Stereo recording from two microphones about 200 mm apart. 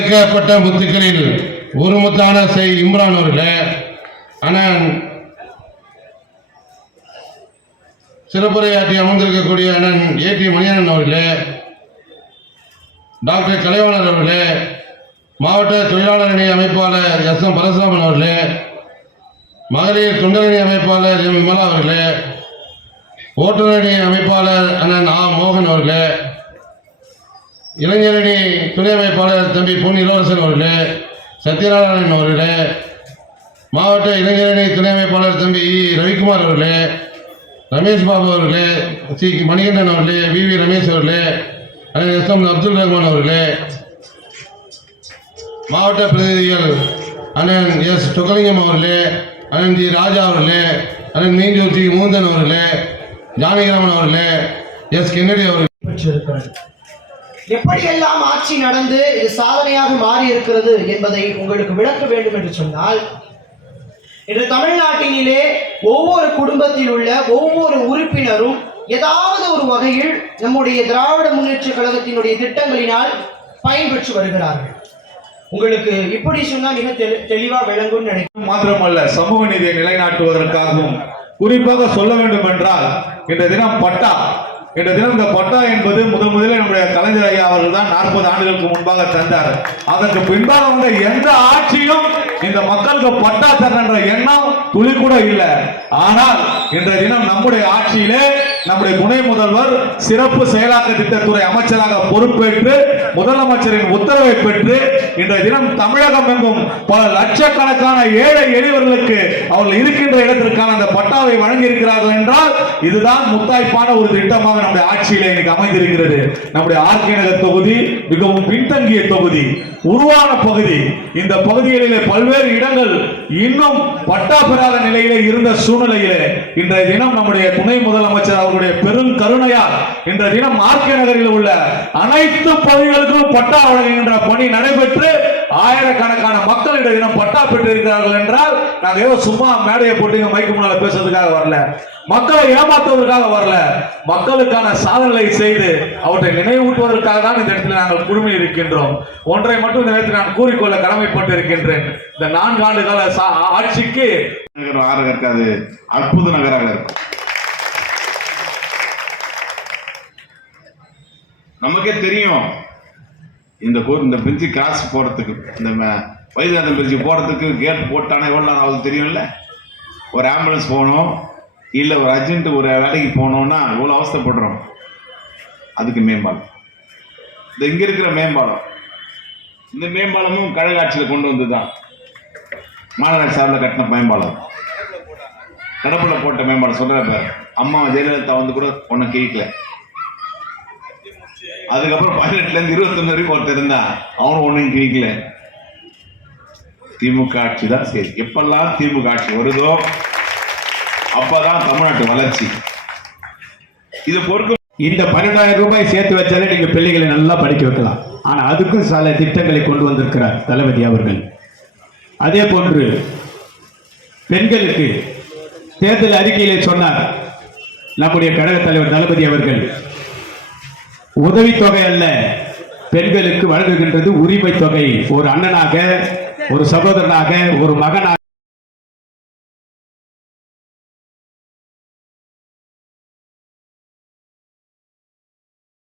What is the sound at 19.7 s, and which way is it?
A man's voice, 50° right (ahead or behind).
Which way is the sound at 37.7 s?
50° right (ahead or behind).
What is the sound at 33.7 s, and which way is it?
A man's voice, 50° right (ahead or behind).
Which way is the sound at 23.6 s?
50° right (ahead or behind).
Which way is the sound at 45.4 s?
45° right (ahead or behind).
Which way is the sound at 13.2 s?
50° right (ahead or behind).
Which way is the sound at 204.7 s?
55° left (ahead or behind).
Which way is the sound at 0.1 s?
50° right (ahead or behind).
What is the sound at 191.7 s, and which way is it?
A man's voice, 40° left (ahead or behind).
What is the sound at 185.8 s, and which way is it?
A man's voice, 35° left (ahead or behind).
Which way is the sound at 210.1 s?
55° left (ahead or behind).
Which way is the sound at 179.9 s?
40° left (ahead or behind).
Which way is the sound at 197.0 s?
40° left (ahead or behind).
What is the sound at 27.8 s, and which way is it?
A man's voice, 50° right (ahead or behind).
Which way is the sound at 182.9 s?
40° left (ahead or behind).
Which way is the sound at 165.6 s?
40° left (ahead or behind).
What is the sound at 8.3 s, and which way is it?
A man's voice, 50° right (ahead or behind).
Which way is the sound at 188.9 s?
40° left (ahead or behind).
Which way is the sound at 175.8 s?
40° left (ahead or behind).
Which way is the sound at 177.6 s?
40° left (ahead or behind).